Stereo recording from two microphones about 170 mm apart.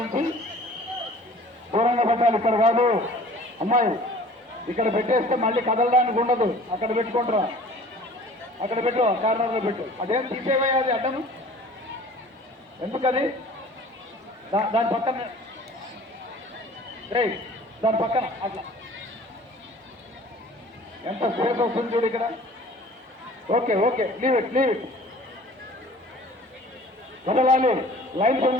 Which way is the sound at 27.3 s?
45° right (ahead or behind).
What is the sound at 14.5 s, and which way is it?
A man's voice, 30° right (ahead or behind).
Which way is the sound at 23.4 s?
45° right (ahead or behind).